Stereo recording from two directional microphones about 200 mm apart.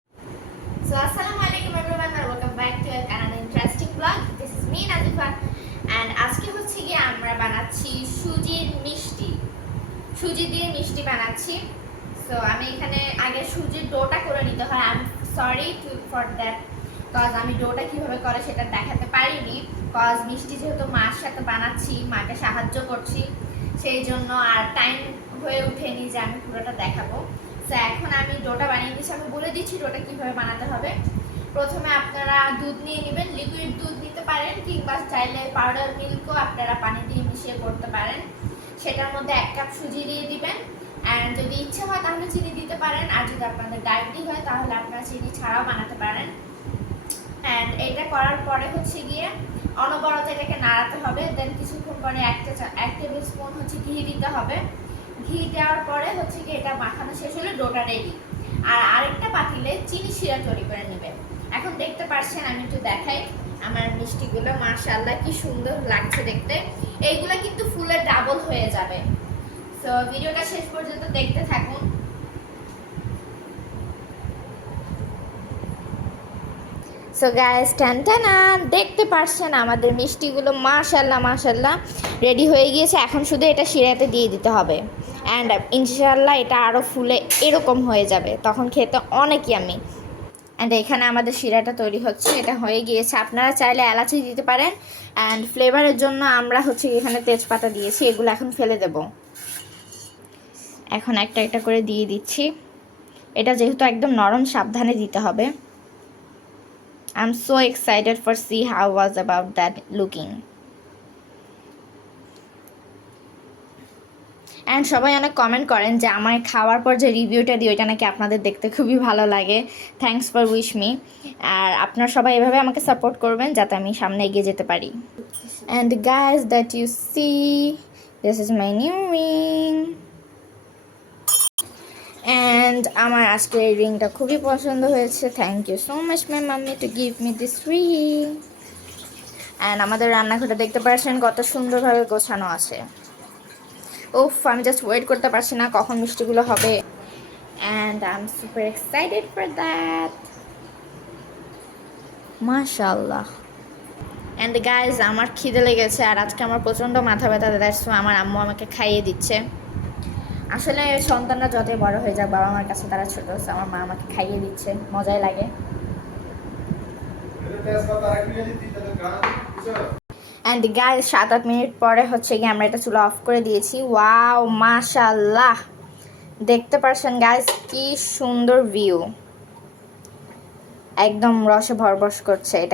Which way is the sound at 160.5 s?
20° right (ahead or behind).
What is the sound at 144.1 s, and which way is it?
A woman's voice, 15° left (ahead or behind).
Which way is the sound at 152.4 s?
20° left (ahead or behind).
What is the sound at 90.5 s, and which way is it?
A woman's voice, 15° left (ahead or behind).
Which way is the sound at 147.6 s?
20° right (ahead or behind).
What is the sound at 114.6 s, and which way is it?
A woman's voice, 20° left (ahead or behind).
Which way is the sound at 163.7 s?
15° right (ahead or behind).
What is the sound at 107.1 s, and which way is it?
A woman's voice, 5° left (ahead or behind).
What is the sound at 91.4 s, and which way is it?
A woman's voice, 15° left (ahead or behind).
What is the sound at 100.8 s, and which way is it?
A woman's voice, 5° left (ahead or behind).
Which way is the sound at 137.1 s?
15° left (ahead or behind).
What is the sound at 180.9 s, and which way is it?
A woman's voice, 15° left (ahead or behind).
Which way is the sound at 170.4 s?
15° left (ahead or behind).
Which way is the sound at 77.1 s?
15° left (ahead or behind).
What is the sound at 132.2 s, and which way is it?
A woman's voice, 20° left (ahead or behind).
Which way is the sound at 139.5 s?
15° left (ahead or behind).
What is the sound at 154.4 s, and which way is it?
A woman's voice, 35° left (ahead or behind).